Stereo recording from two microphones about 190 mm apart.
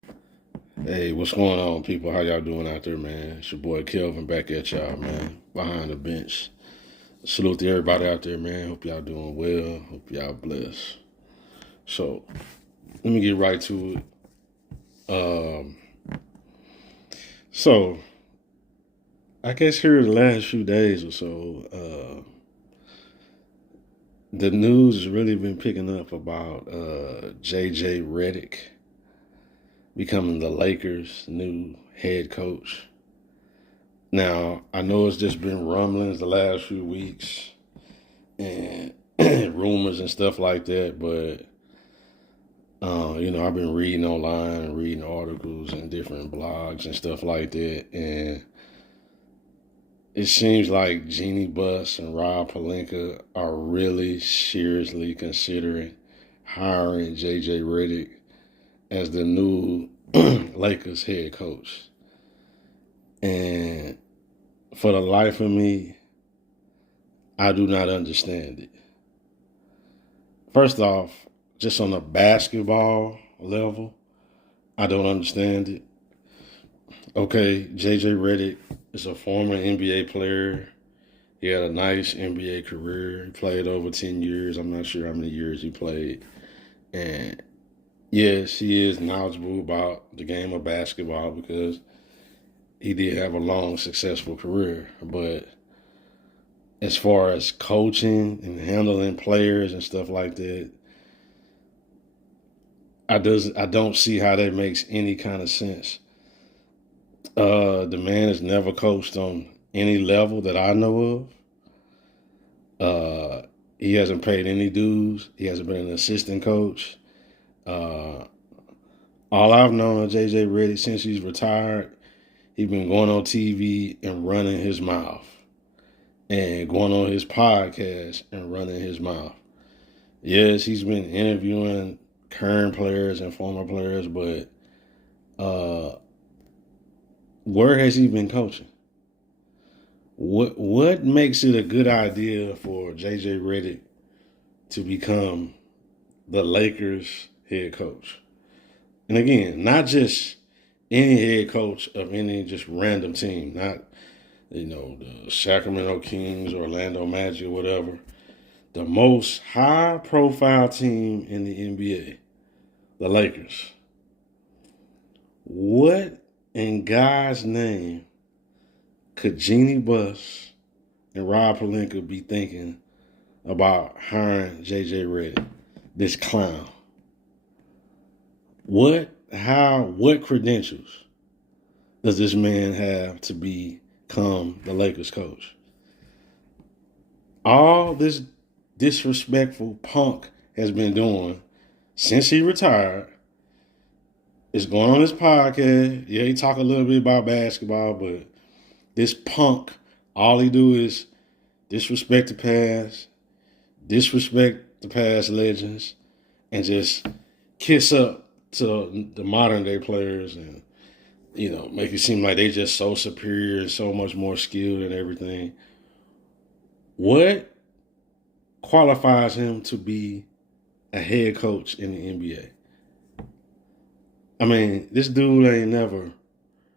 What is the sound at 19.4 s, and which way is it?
Speech, 40° left (ahead or behind).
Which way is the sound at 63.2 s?
40° left (ahead or behind).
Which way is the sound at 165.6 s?
45° left (ahead or behind).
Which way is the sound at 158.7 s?
45° left (ahead or behind).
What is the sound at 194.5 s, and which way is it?
Speech, 45° left (ahead or behind).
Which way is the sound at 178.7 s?
40° left (ahead or behind).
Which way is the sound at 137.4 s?
35° left (ahead or behind).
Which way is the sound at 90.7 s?
45° left (ahead or behind).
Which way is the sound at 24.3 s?
40° left (ahead or behind).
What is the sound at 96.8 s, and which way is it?
Speech, 35° left (ahead or behind).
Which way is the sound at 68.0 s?
35° left (ahead or behind).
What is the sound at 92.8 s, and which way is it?
Speech, 45° left (ahead or behind).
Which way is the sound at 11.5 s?
40° left (ahead or behind).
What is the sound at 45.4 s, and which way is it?
Speech, 35° left (ahead or behind).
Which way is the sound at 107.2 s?
40° left (ahead or behind).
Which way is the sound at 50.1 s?
40° left (ahead or behind).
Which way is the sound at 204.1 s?
40° left (ahead or behind).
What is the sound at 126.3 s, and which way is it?
Speech, 35° left (ahead or behind).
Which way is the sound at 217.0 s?
45° left (ahead or behind).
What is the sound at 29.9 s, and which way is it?
Speech, 35° left (ahead or behind).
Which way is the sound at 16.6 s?
35° left (ahead or behind).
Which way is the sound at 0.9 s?
40° left (ahead or behind).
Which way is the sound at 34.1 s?
40° left (ahead or behind).